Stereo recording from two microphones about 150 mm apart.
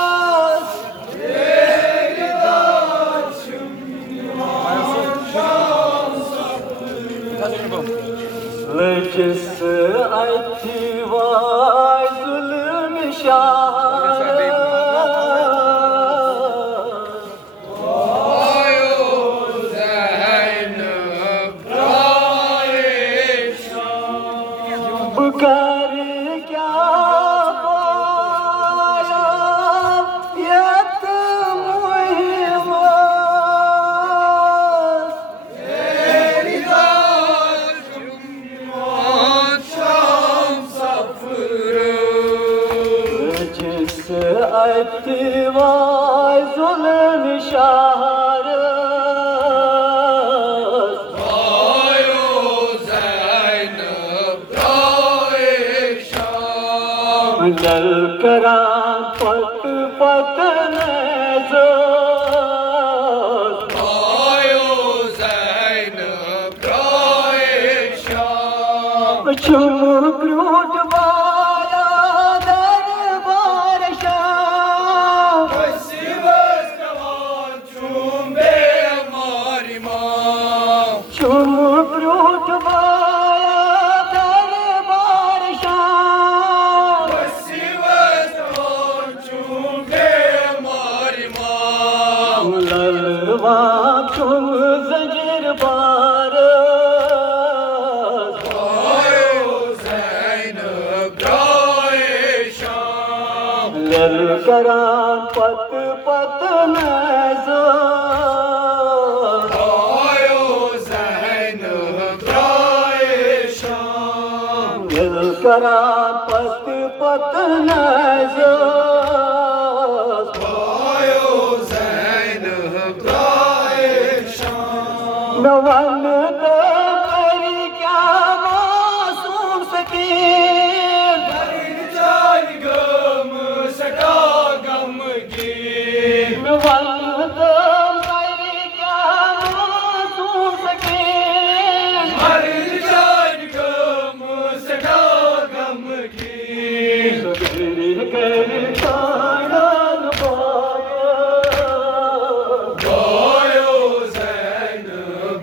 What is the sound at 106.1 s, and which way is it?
Music, 15° right (ahead or behind).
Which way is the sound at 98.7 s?
65° left (ahead or behind).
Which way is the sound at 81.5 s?
5° right (ahead or behind).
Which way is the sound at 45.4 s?
10° right (ahead or behind).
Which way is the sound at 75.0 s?
Centre (ahead or behind).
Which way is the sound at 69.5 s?
5° right (ahead or behind).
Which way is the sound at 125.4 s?
Centre (ahead or behind).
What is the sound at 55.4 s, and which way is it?
Chant, 85° left.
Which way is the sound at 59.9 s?
5° right (ahead or behind).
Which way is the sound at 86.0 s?
20° right (ahead or behind).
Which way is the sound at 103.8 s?
15° right (ahead or behind).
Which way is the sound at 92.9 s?
15° right (ahead or behind).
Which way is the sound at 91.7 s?
60° left (ahead or behind).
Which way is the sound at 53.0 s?
90° left.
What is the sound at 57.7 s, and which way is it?
Music, 5° right (ahead or behind).